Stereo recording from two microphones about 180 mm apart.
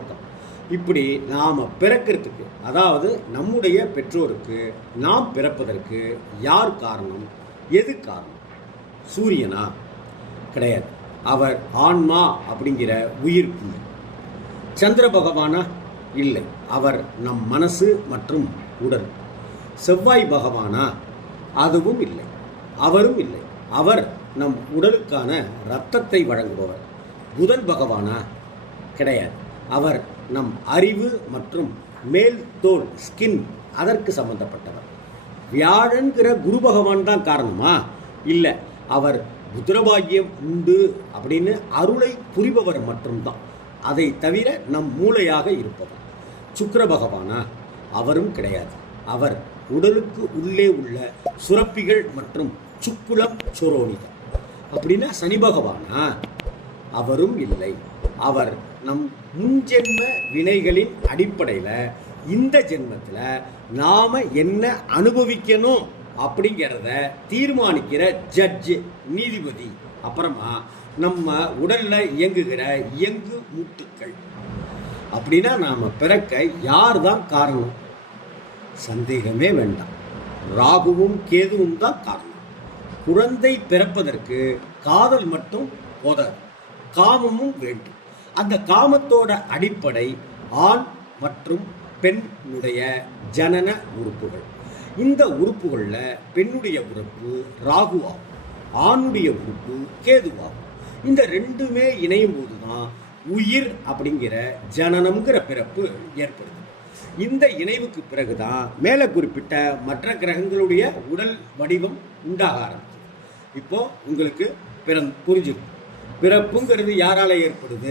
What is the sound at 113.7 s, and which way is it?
A man's voice, 65° left (ahead or behind).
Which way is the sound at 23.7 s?
65° left (ahead or behind).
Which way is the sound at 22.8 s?
60° left (ahead or behind).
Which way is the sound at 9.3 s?
70° left (ahead or behind).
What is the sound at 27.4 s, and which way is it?
A man's voice, 65° left (ahead or behind).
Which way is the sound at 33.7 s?
65° left (ahead or behind).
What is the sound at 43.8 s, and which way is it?
A man's voice, 60° left (ahead or behind).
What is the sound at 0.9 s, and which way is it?
A man's voice, 65° left (ahead or behind).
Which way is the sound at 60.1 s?
60° left (ahead or behind).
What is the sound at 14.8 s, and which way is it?
A man's voice, 65° left (ahead or behind).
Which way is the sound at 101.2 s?
60° left (ahead or behind).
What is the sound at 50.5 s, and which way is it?
A man's voice, 60° left (ahead or behind).